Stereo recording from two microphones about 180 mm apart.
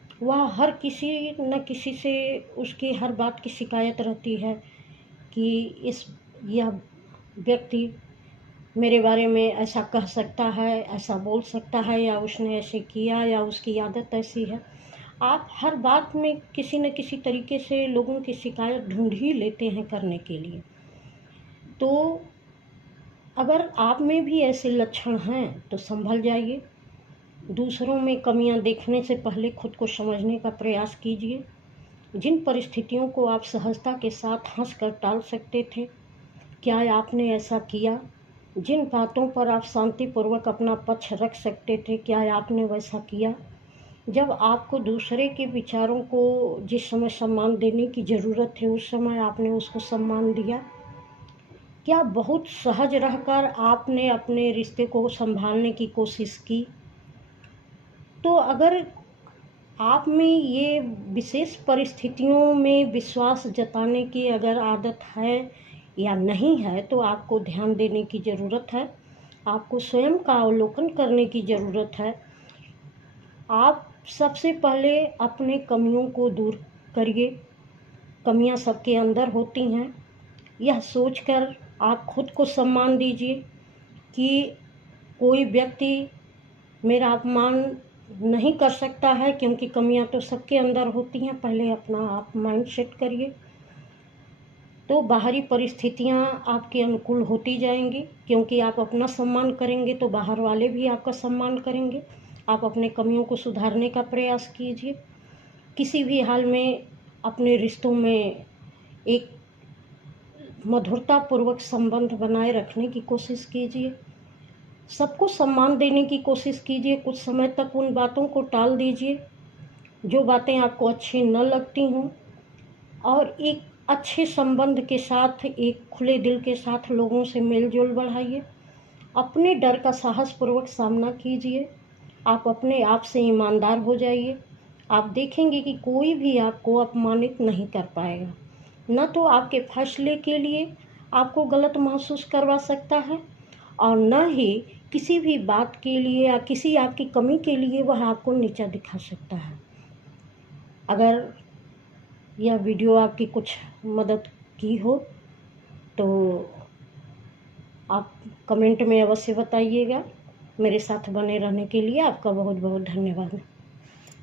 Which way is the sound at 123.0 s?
40° right (ahead or behind).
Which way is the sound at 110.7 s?
40° right (ahead or behind).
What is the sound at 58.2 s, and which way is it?
A woman's voice, 40° right (ahead or behind).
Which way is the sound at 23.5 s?
40° right (ahead or behind).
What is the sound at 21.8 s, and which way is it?
A woman's voice, 40° right (ahead or behind).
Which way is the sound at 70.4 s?
40° right (ahead or behind).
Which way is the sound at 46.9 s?
40° right (ahead or behind).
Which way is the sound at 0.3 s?
40° right (ahead or behind).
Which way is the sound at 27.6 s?
40° right (ahead or behind).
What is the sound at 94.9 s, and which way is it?
A woman's voice, 40° right (ahead or behind).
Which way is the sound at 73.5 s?
40° right (ahead or behind).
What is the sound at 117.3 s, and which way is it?
A woman's voice, 40° right (ahead or behind).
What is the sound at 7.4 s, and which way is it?
A woman's voice, 40° right (ahead or behind).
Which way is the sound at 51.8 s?
40° right (ahead or behind).